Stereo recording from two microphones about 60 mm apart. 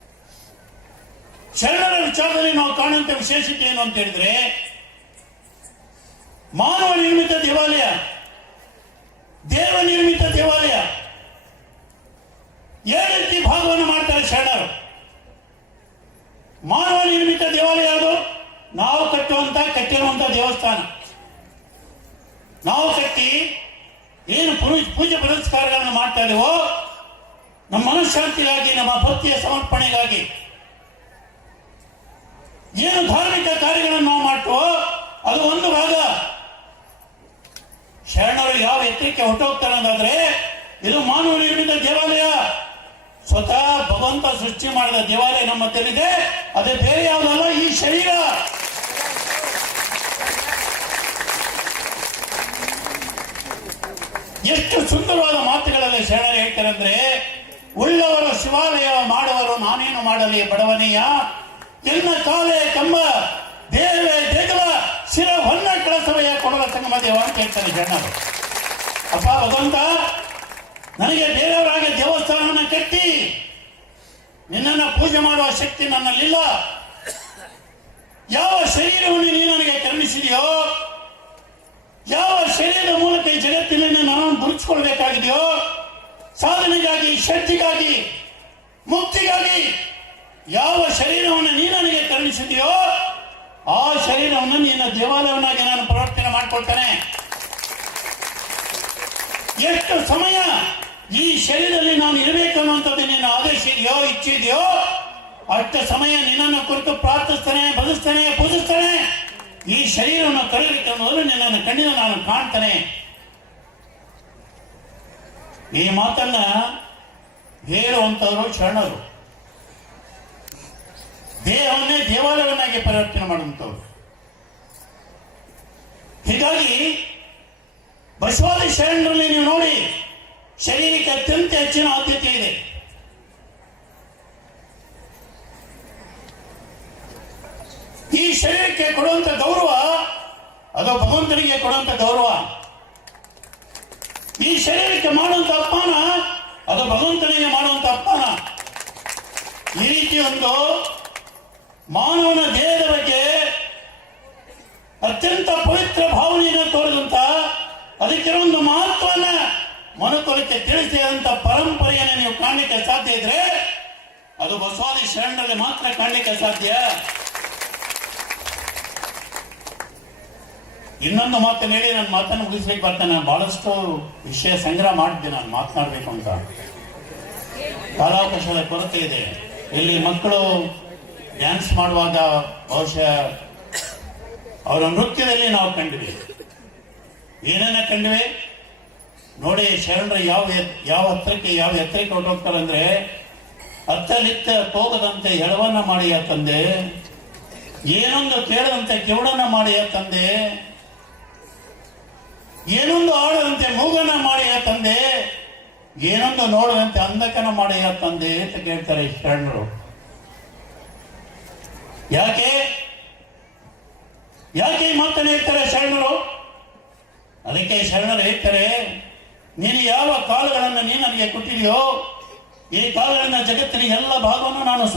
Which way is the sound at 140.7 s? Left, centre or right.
Left.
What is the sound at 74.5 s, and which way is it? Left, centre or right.
A man's voice, left.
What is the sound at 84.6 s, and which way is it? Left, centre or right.
A man's voice, left.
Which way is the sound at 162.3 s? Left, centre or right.
Left.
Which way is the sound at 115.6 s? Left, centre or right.
Left.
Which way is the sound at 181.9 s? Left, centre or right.
Left.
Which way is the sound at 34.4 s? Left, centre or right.
Left.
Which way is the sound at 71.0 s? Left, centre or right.
Left.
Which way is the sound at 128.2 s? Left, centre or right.
Left.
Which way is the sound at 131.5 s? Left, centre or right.
Left.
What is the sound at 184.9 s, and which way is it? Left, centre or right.
A man's voice, left.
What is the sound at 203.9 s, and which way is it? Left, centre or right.
A man's voice, left.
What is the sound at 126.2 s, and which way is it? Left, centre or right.
A man's voice, left.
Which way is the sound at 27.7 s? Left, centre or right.
Left.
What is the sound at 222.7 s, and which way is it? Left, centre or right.
A man's voice, left.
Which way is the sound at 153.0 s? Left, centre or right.
Left.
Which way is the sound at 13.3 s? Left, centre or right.
Left.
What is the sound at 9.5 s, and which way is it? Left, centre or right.
A man's voice, left.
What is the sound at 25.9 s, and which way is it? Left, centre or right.
A man's voice, left.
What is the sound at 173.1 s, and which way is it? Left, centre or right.
A man's voice, left.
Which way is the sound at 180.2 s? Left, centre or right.
Left.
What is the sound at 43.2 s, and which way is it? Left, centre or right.
A man's voice, left.